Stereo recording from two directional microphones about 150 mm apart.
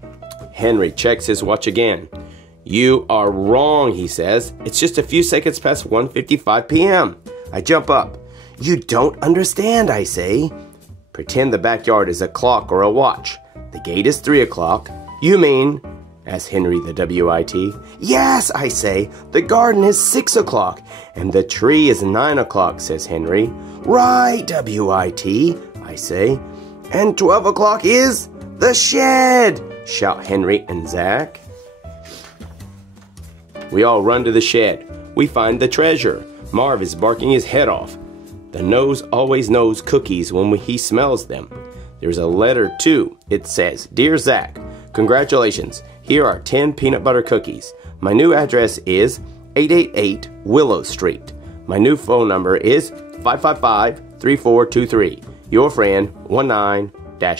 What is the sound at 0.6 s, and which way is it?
Speech, 30° right (ahead or behind).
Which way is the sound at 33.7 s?
30° right (ahead or behind).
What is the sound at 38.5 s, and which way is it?
Speech, 45° right (ahead or behind).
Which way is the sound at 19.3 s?
25° right (ahead or behind).